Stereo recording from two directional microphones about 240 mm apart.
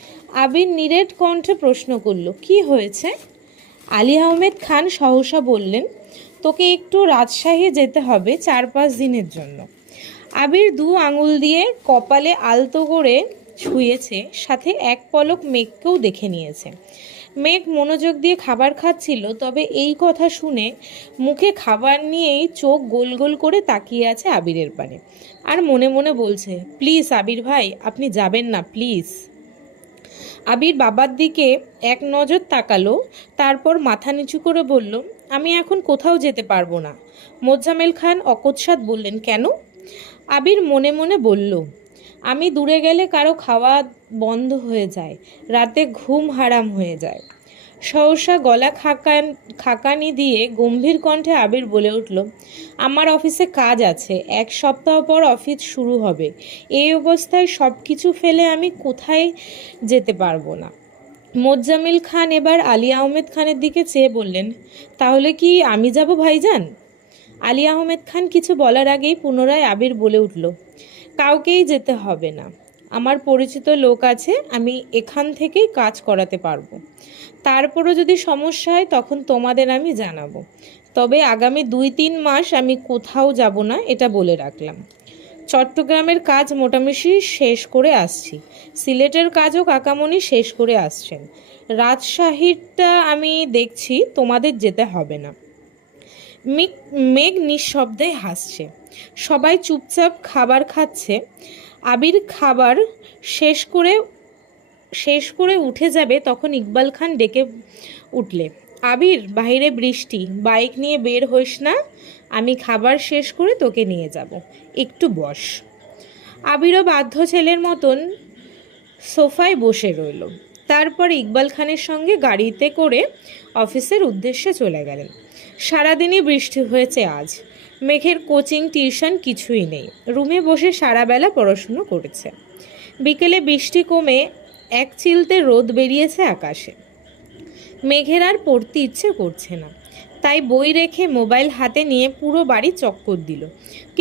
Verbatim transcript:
আবির নিরেট কণ্ঠে প্রশ্ন করল, কি হয়েছে? আলী আহমেদ খান সহসা বললেন, তোকে একটু রাজশাহী যেতে হবে চার পাঁচ দিনের জন্য। আবির দু আঙুল দিয়ে কপালে আলতো করে ছুঁয়েছে, সাথে এক পলক মেঘকেও দেখে নিয়েছে। মেঘ মনোযোগ দিয়ে খাবার খাচ্ছিল, তবে এই কথা শুনে মুখে খাবার নিয়েই চোখ গোল গোল করে তাকিয়ে আছে আবিরের পানে, আর মনে মনে বলছে, প্লিজ আবির ভাই, আপনি যাবেন না প্লিজ। আবির বাবার দিকে এক নজর তাকালো, তারপর মাথা নিচু করে বলল, আমি এখন কোথাও যেতে পারবো না। মোজাম্মেল খান অকস্মাৎ বললেন, কেন? আবির মনে মনে বলল, আমি দূরে গেলে কারো খাওয়া বন্ধ হয়ে যায়, রাতে ঘুম হারাম হয়ে যায়। সহসা গলা খাকান খাকানি দিয়ে গম্ভীর কণ্ঠে আবির বলে উঠল, আমার অফিসে কাজ আছে, এক সপ্তাহ পর অফিস শুরু হবে। এই অবস্থায় সব কিছু ফেলে আমি কোথায় যেতে পারবো না। মোজাম্মেল খান এবার আলী আহমেদ খানের দিকে চেয়ে বললেন, তাহলে কি আমি যাব ভাইজান? আলী আহমেদ খান কিছু বলার আগেই পুনরায় আবির বলে উঠল, কাউকেই যেতে হবে না, আমার পরিচিত লোক আছে, আমি এখান থেকেই কাজ করাতে পারবো। তারপরও যদি সমস্যা হয় তখন তোমাদের আমি জানাবো, তবে আগামী দুই তিন মাস আমি কোথাও যাব না, এটা বলে রাখলাম। চট্টগ্রামের কাজ মোটামুটি শেষ করে আসছি, সিলেটের কাজও কাকামণি শেষ করে আসছেন, রাজশাহীরটা আমি দেখছি, তোমাদের যেতে হবে না। মেঘ মেঘ নিঃশব্দে হাসছে। সবাই চুপচাপ খাবার খাচ্ছে। আবির খাবার শেষ করে শেষ করে উঠে যাবে, তখন ইকবাল খান ডেকে উঠলে, আবির, বাইরে বৃষ্টি, বাইক নিয়ে বের হইস না, আমি খাবার শেষ করে তোকে নিয়ে যাব, একটু বস। আবিরও বাধ্য ছেলের মতন সোফায় বসে রইল। তারপর ইকবাল খানের সঙ্গে গাড়িতে করে অফিসের উদ্দেশ্যে চলে গেলেন। সারাদিনই বৃষ্টি হয়েছে আজ। মেঘের কোচিং টিউশন কিছুই নেই, রুমে বসে সারাবেলা পড়াশুনো করেছে। বিকেলে বৃষ্টি কমে এক চিলতে রোদ বেরিয়েছে আকাশে। মেঘের আর পড়তে ইচ্ছে করছে না, তাই বই রেখে মোবাইল হাতে নিয়ে পুরো বাড়ি চক্কর দিল।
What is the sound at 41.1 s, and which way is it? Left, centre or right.
A woman's voice, right.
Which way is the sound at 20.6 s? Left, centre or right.
Right.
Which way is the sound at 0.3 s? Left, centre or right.
Right.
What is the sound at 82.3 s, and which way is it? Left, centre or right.
A woman's voice, right.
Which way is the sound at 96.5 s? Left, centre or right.
Right.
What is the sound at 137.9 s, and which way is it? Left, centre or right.
A woman's voice, right.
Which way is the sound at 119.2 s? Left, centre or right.
Right.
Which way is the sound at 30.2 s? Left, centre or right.
Right.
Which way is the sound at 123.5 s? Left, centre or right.
Right.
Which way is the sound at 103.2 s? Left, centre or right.
Right.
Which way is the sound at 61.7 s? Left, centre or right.
Right.